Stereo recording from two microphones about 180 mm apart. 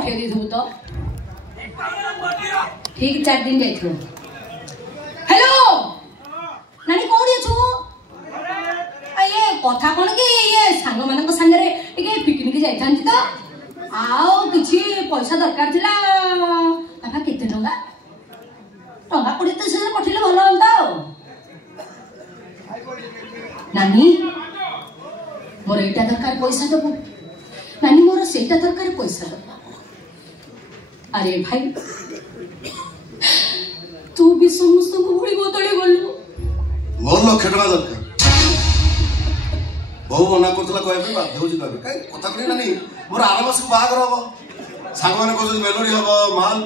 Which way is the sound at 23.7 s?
15° left (ahead or behind).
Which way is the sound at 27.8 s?
15° left (ahead or behind).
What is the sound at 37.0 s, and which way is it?
A man's voice, 15° left (ahead or behind).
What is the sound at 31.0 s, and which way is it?
A woman's voice, 15° left (ahead or behind).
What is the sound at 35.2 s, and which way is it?
A man's voice, 15° left (ahead or behind).